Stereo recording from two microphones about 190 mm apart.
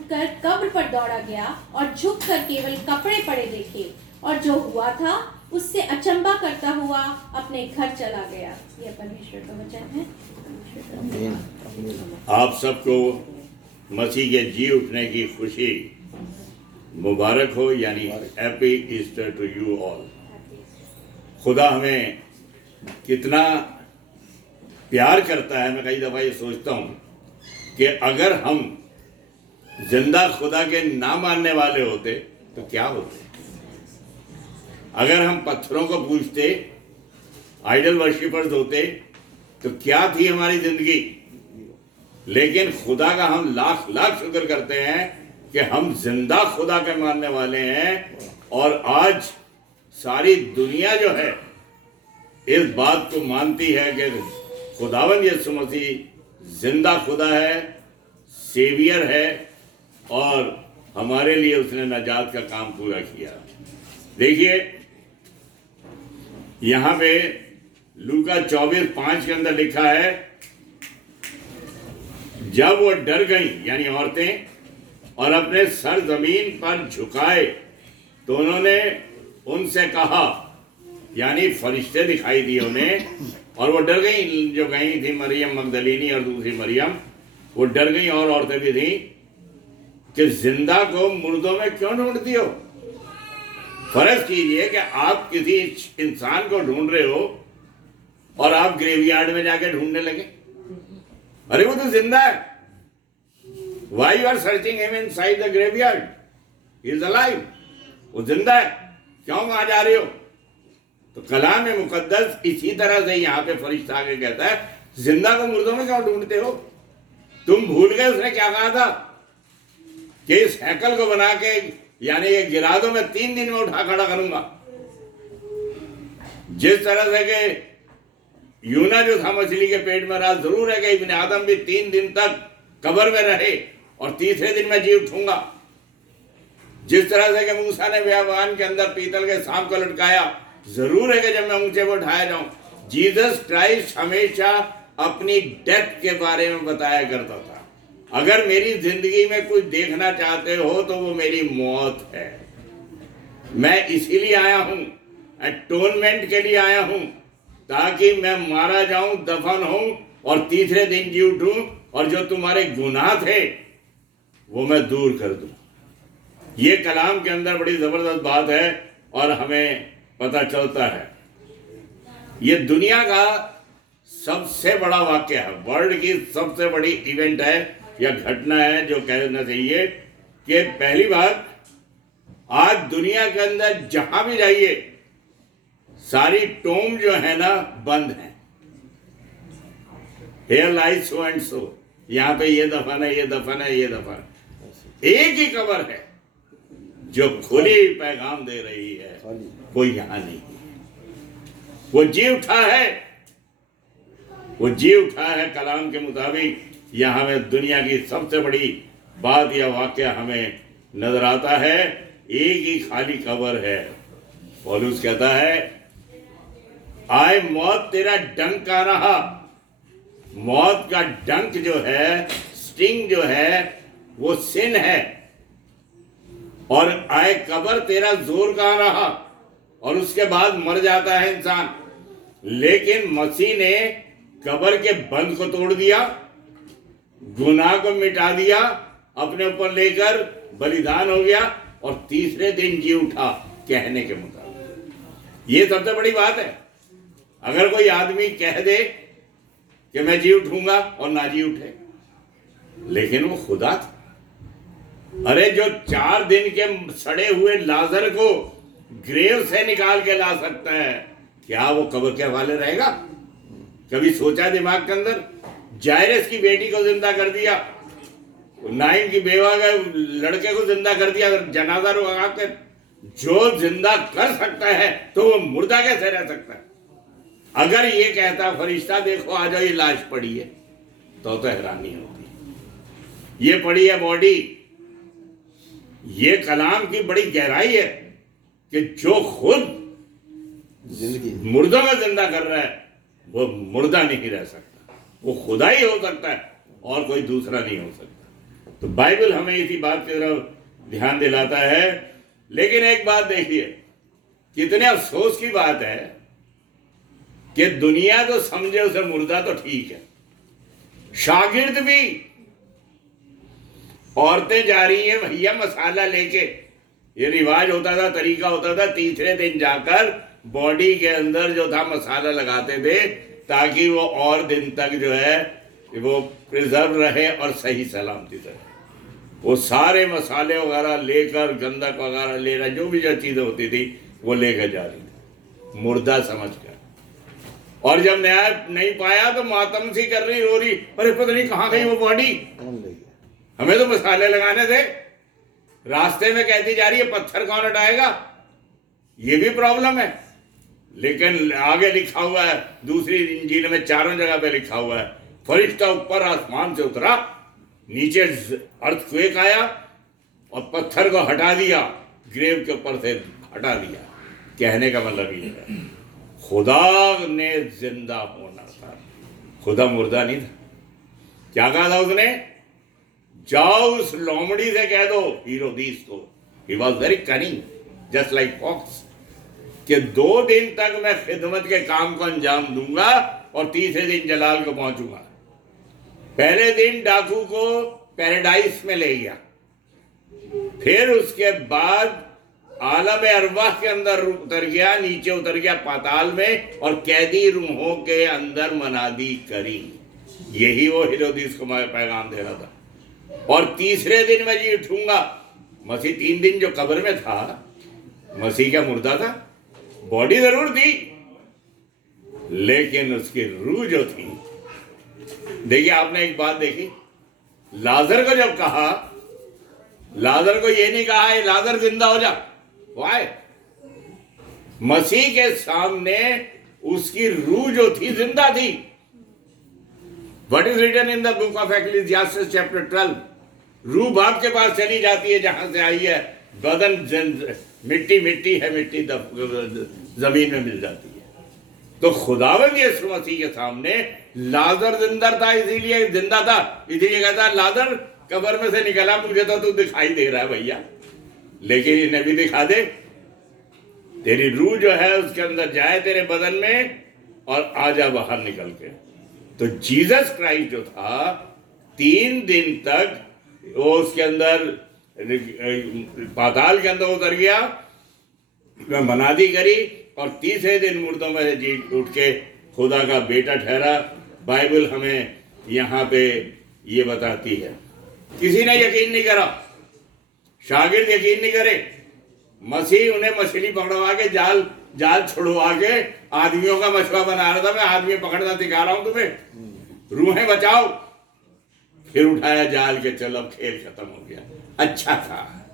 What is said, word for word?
कर कब्र पर दौड़ा गया और झुक कर केवल कपड़े पड़े देखे और जो हुआ था उससे अचंभा करता हुआ अपने घर चला गया। यह परमेश्वर का वचन है। आप सबको मसीह के जी उठने की खुशी मुबारक हो, यानी happy Easter to you all. खुदा हमें कितना प्यार करता है। मैं कई दफ़ा ये सोचता हूँ कि अगर हम जिंदा खुदा के ना मानने वाले होते तो क्या होते। अगर हम पत्थरों को पूजते, आइडल वर्शिपर्स होते, तो क्या थी हमारी जिंदगी। लेकिन खुदा का हम लाख लाख शुक्र करते हैं कि हम जिंदा खुदा के मानने वाले हैं। और आज सारी दुनिया जो है इस बात को मानती है कि खुदावंद यीशु मसीह जिंदा खुदा है, सेवियर है और हमारे लिए उसने नजात का काम पूरा किया। देखिए यहां पे लूका चौबीस पांच के अंदर लिखा है, जब वो डर गई यानी औरतें और अपने सर जमीन पर झुकाए तो उन्होंने उनसे कहा, यानी फरिश्ते दिखाई दिए उन्हें और वो डर गई। जो गई थी मरियम मगदलीनी और दूसरी मरियम, वो डर गई और औरतें भी थी कि जिंदा को मुर्दों में क्यों ढूंढती हो। फर्ज कीजिए कि आप किसी इंसान को ढूंढ रहे हो और आप ग्रेवयार्ड में जाके ढूंढने लगे, अरे वो तो जिंदा है। Why you are searching him inside the graveyard? He is alive. वो जिंदा है, क्यों वहां जा रहे हो। तो कलाम मुकद्दस इसी तरह से यहाँ पे फरिश्ता आगे कहता है, जिंदा को मुर्दों में क्यों ढूंढते हो। तुम भूल गए उसने क्या कहा था कि इस हैकल को बना के यानी ये गिरा दो, मैं तीन दिन में उठा खड़ा करूंगा। जिस तरह से कि यूना जो था मछली के पेट में रहा, जरूर है कि इब्ने आदम भी तीन दिन तक कब्र में रहे और तीसरे दिन में जी उठूंगा। जिस तरह से कि मूसा ने बियाबान के अंदर पीतल के सांप को लटकाया, जरूर है कि जब मैं ऊंचे को उठाया जाऊं। जीसस क्राइस्ट हमेशा अपनी डेथ के बारे में बताया करता था। अगर मेरी जिंदगी में कुछ देखना चाहते हो तो वो मेरी मौत है। मैं इसीलिए आया हूं, एटोनमेंट के लिए आया हूं, ताकि मैं मारा जाऊं, दफन हूं और तीसरे दिन जी उठूं और जो तुम्हारे गुनाह थे वो मैं दूर कर दूं। ये कलाम के अंदर बड़ी जबरदस्त बात है और हमें पता चलता है ये दुनिया का सबसे बड़ा वाक्य है, वर्ल्ड की सबसे बड़ी इवेंट है या घटना है जो कहना चाहिए कि पहली बात, आज दुनिया के अंदर जहां भी जाइए सारी टोम जो है ना बंद है। Hair lies so and so, यहां पे ये दफन है, ये दफन है, ये दफन। एक ही कब्र है जो खुली पैगाम दे रही है, कोई यहां नहीं है। वो जी उठा है, वो जी उठा है कलाम के मुताबिक। यहां में दुनिया की सबसे बड़ी बात या वाक्य हमें नजर आता है, एक ही खाली कब्र है। पौलुस कहता है, आए मौत तेरा डंक आ रहा। मौत का डंक जो है, स्टिंग जो है, वो सिन है। और आए कब्र तेरा जोर का आ रहा, और उसके बाद मर जाता है इंसान। लेकिन मसीह ने कब्र के बंद को तोड़ दिया, गुनाह को मिटा दिया, अपने ऊपर लेकर बलिदान हो गया और तीसरे दिन जी उठा कहने के मुताबिक। ये सबसे बड़ी बात है। अगर कोई आदमी कह दे कि मैं जी उठूंगा और ना जी उठे, लेकिन वो खुदा था। अरे जो चार दिन के सड़े हुए लाजर को ग्रेव से निकाल के ला सकता है, क्या वो कब्र के हवाले रहेगा? कभी सोचा दिमाग के अंदर? जायरस की बेटी को जिंदा कर दिया, नाइन की बेवा का लड़के को जिंदा कर दिया जनाजा लगा कर। जो जिंदा कर सकता है तो वो मुर्दा कैसे रह सकता है? अगर ये कहता फरिश्ता देखो आ जाओ ये लाश पड़ी है, तो तो हैरानी होती। ये पड़ी है बॉडी। ये कलाम की बड़ी गहराई है कि जो खुद मुर्दों में जिंदा कर रहा है वो मुर्दा नहीं रह सकता, वो खुदा ही हो सकता है और कोई दूसरा नहीं हो सकता। तो बाइबल हमें इसी बात की तरफ ध्यान दिलाता है। लेकिन एक बात देखिए, कितने अफसोस की बात है कि दुनिया तो समझे उसे मुर्दा तो ठीक है, शागिर्द भी, औरतें जा रही हैं भैया मसाला लेके। ये रिवाज होता था, तरीका होता था, तीसरे दिन जाकर बॉडी के अंदर जो था मसाला लगाते थे ताकि वो और दिन तक जो है वो प्रिजर्व रहे और सही सलामती रहे। वो सारे मसाले वगैरह लेकर, गंदक वगैरह ले रहा, जो भी जो चीज़ें होती थी वो लेकर जा रही थी मुर्दा समझ कर। और जब न्याय नहीं पाया तो मातम सी कर रही, रो रही, अरे पता नहीं कहाँ गई वो बॉडी, हमें तो मसाले लगाने थे। रास्ते में कहती जा रही है पत्थर कौन हटाएगा, ये भी प्रॉब्लम है। लेकिन आगे लिखा हुआ है दूसरी इंजील में, चारों जगह पे लिखा हुआ है फरिश्ता ऊपर आसमान से उतरा, नीचे अर्थक्वेक आया और पत्थर को हटा दिया, ग्रेव के ऊपर से हटा दिया। कहने का मतलब ये है खुदा ने जिंदा होना था, खुदा मुर्दा नहीं था। क्या कहा था उसने? जाओ उस लोमड़ी से कह दो, हीरोदीस को, he was very cunning just like fox, कि दो दिन तक मैं खिदमत के काम को अंजाम दूंगा और तीसरे दिन जलाल को पहुंचूंगा। पहले दिन डाकू को पैराडाइस में ले गया, फिर उसके बाद आलम अरवाह के अंदर उतर गया, नीचे उतर गया पाताल में और कैदी रूहों के अंदर मनादी करी। यही वो हेरोदिस को पैगाम दे रहा था। और तीसरे दिन मैं जी उठूंगा। मसीह तीन दिन जो कब्र में था, मसीह क्या मुर्दा था? बॉडी जरूर थी, लेकिन उसकी रूह जो थी, देखिए आपने एक बात देखी, लाजर को जब कहा, लाजर को ये नहीं कहा है लाजर जिंदा हो जा, वाय मसीह के सामने उसकी रूह जो थी जिंदा थी। What is written in the book of Ecclesiastes chapter twelve? रूह बाप के पास चली जाती है जहां से आई है, बदन मिट्टी मिट्टी है, मिट्टी जमीन में मिल जाती है। तो खुदावंद यीशु मसीह के सामने लाजर जिंदा था, इसीलिए जिंदा था, इसीलिए कहता लाजर कब्र में से निकला, मुझे तो तू दिखाई दे रहा है भैया, लेकिन इन्हें भी दिखा दे, तेरी रूह जो है उसके अंदर जाए तेरे बदन में और आ जा बाहर निकल के। तो जीसस क्राइस्ट जो था तीन दिन तक वो उसके अंदर पाताल के अंदर उतर गया, मनादी करी और तीसरे दिन मुर्दों में जी उठ के खुदा का बेटा ठहरा। बाइबल हमें यहाँ पे ये बताती है। किसी ने यकीन नहीं करा, शागिर्द यकीन नहीं करे। मसीह उन्हें मछली पकड़वा के जाल जाल छुड़वा के आदमियों का मशवरा बना रहा था, मैं आदमी पकड़ना सिखा रहा हूं तुम्हें, रूहें बचाओ। फिर उठाया जाल के, चलो खेल खत्म हो गया। अच्छा था।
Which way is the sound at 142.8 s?
20° left (ahead or behind).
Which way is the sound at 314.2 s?
25° left (ahead or behind).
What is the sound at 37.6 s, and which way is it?
A man's voice, 20° left (ahead or behind).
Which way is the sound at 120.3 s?
20° left (ahead or behind).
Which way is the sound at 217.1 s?
20° left (ahead or behind).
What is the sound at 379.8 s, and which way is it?
A man's voice, 20° left (ahead or behind).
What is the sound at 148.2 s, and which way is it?
A man's voice, 20° left (ahead or behind).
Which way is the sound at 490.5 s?
25° left (ahead or behind).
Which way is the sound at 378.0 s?
20° left (ahead or behind).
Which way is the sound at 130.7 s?
20° left (ahead or behind).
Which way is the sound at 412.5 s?
20° left (ahead or behind).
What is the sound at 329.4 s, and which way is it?
A man's voice, 20° left (ahead or behind).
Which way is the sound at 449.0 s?
20° left (ahead or behind).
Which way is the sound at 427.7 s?
25° left (ahead or behind).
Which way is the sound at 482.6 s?
20° left (ahead or behind).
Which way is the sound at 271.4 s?
20° left (ahead or behind).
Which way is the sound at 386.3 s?
20° left (ahead or behind).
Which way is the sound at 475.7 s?
20° left (ahead or behind).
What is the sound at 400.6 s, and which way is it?
A man's voice, 25° left (ahead or behind).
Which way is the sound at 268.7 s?
20° left (ahead or behind).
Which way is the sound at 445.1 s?
25° left (ahead or behind).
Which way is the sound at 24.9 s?
20° left (ahead or behind).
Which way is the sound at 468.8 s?
20° left (ahead or behind).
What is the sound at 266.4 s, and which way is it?
A man's voice, 20° left (ahead or behind).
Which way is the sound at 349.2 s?
20° left (ahead or behind).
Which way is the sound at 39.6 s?
25° left (ahead or behind).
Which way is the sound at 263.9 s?
25° left (ahead or behind).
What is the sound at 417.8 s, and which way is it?
A man's voice, 20° left (ahead or behind).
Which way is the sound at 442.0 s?
20° left (ahead or behind).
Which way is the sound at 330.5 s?
20° left (ahead or behind).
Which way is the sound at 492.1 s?
20° left (ahead or behind).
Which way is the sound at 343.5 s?
20° left (ahead or behind).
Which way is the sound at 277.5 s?
20° left (ahead or behind).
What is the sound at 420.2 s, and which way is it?
A man's voice, 20° left (ahead or behind).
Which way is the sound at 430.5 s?
25° left (ahead or behind).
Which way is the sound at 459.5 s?
20° left (ahead or behind).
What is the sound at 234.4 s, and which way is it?
A man's voice, 20° left (ahead or behind).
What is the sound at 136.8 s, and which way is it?
A man's voice, 20° left (ahead or behind).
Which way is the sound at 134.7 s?
25° left (ahead or behind).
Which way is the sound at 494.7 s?
25° left (ahead or behind).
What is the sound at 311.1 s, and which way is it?
A man's voice, 25° left (ahead or behind).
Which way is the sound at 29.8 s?
20° left (ahead or behind).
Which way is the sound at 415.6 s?
20° left (ahead or behind).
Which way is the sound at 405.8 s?
20° left (ahead or behind).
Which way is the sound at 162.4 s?
20° left (ahead or behind).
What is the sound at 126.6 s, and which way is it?
A man's voice, 20° left (ahead or behind).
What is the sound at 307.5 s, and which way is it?
A man's voice, 25° left (ahead or behind).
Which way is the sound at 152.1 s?
20° left (ahead or behind).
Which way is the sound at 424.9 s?
20° left (ahead or behind).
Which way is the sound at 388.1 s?
20° left (ahead or behind).